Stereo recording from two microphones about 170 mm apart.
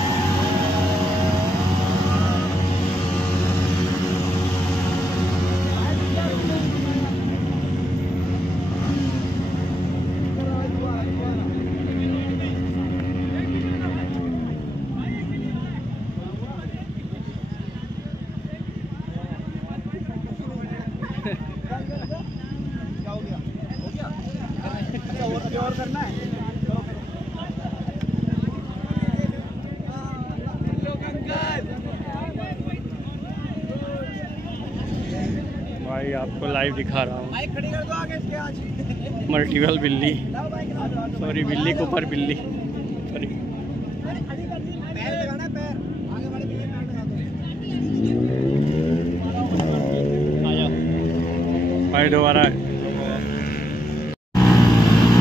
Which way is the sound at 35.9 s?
5° left (ahead or behind).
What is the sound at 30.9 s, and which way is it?
Vehicle, 75° left (ahead or behind).